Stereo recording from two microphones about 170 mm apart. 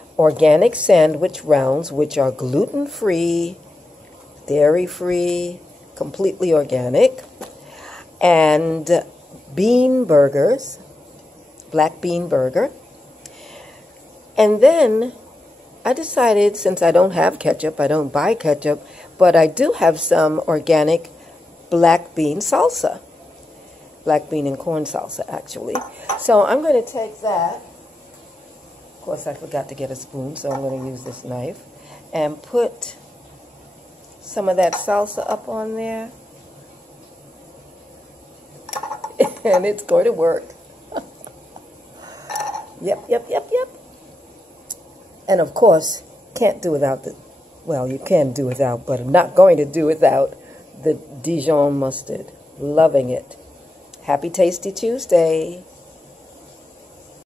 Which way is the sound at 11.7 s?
Centre (ahead or behind).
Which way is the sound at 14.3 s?
Centre (ahead or behind).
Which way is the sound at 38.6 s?
10° right (ahead or behind).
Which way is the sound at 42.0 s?
20° right (ahead or behind).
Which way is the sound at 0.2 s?
5° right (ahead or behind).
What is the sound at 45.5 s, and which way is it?
A woman's voice, 25° right (ahead or behind).